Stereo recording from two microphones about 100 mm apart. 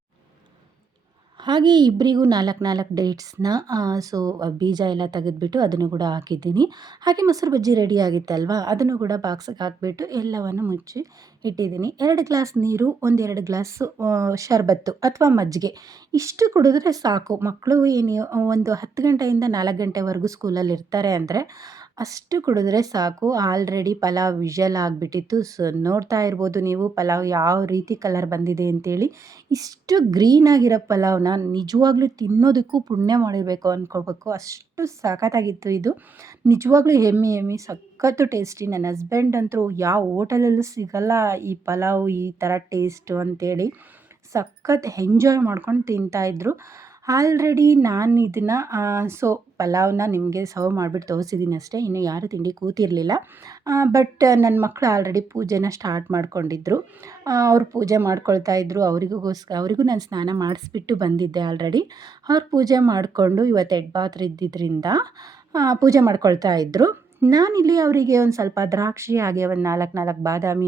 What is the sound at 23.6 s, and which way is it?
A woman's voice, 35° right (ahead or behind).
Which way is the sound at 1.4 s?
45° right (ahead or behind).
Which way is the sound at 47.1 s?
30° right (ahead or behind).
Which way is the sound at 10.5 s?
20° right (ahead or behind).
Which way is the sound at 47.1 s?
35° right (ahead or behind).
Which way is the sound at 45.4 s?
20° right (ahead or behind).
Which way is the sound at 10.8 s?
35° right (ahead or behind).